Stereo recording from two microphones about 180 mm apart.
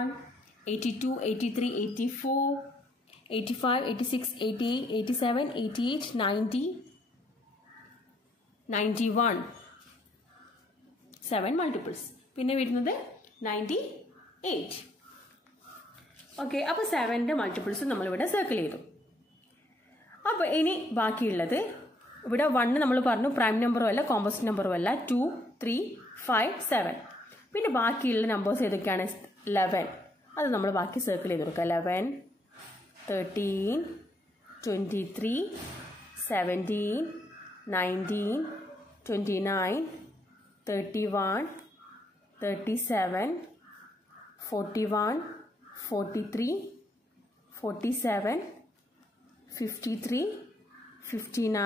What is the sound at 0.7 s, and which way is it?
Speech, 40° left (ahead or behind).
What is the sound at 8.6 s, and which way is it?
A woman's voice, 40° left (ahead or behind).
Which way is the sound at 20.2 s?
10° left (ahead or behind).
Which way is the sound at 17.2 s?
5° left (ahead or behind).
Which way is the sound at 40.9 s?
15° left (ahead or behind).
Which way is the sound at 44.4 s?
20° left (ahead or behind).